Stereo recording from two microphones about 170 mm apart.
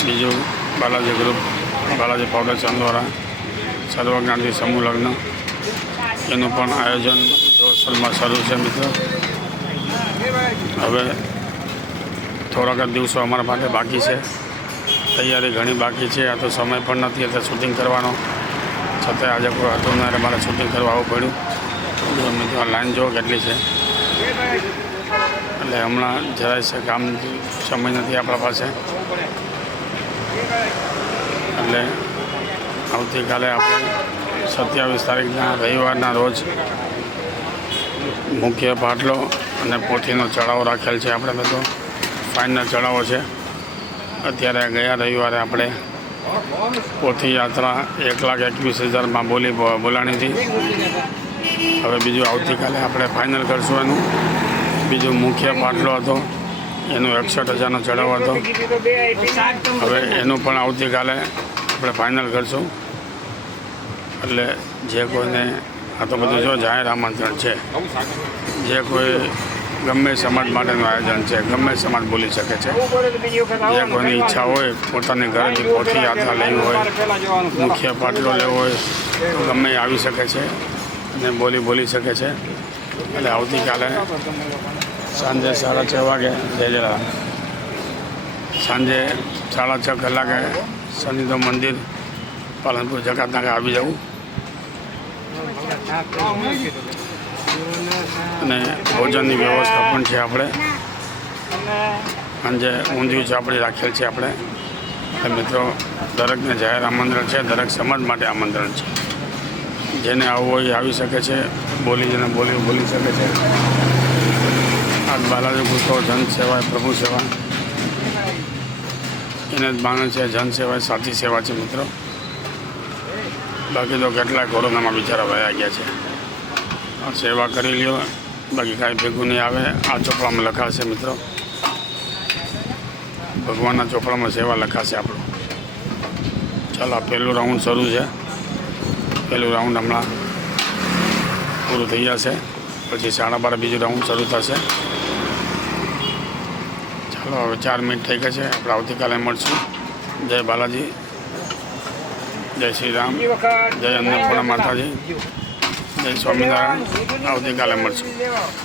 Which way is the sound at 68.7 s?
10° left (ahead or behind).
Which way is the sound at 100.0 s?
15° left (ahead or behind).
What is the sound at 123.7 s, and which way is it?
Speech, 15° left (ahead or behind).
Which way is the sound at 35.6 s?
10° left (ahead or behind).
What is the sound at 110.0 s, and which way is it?
Speech, 10° left (ahead or behind).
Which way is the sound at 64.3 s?
10° left (ahead or behind).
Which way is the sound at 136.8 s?
10° left (ahead or behind).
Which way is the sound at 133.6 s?
10° left (ahead or behind).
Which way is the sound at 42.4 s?
10° left (ahead or behind).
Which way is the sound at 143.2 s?
15° left (ahead or behind).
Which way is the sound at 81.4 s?
15° left (ahead or behind).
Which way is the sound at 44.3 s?
5° left (ahead or behind).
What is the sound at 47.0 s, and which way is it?
Speech, 5° left (ahead or behind).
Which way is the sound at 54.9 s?
10° left (ahead or behind).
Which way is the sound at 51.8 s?
10° left (ahead or behind).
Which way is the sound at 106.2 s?
5° left (ahead or behind).